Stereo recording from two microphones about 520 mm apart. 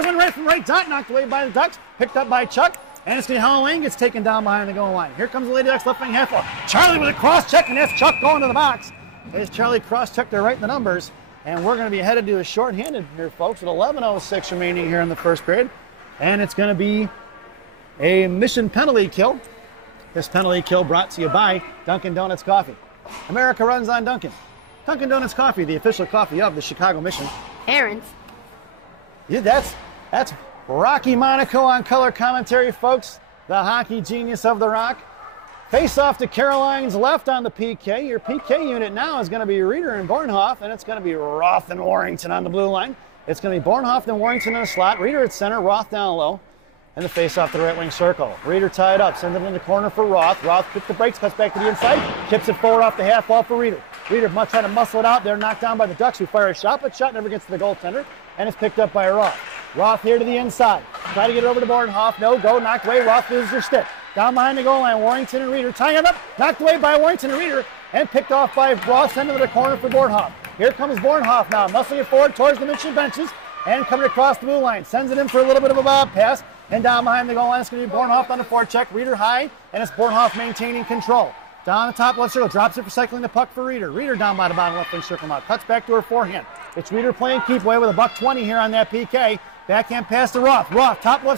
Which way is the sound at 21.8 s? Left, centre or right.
Right.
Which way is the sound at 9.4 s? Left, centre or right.
Right.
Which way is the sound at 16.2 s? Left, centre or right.
Right.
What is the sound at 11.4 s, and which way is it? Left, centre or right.
A man's voice, right.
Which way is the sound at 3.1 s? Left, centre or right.
Right.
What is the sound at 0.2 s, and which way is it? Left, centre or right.
A man's voice, right.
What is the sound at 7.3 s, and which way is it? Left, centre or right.
A man's voice, right.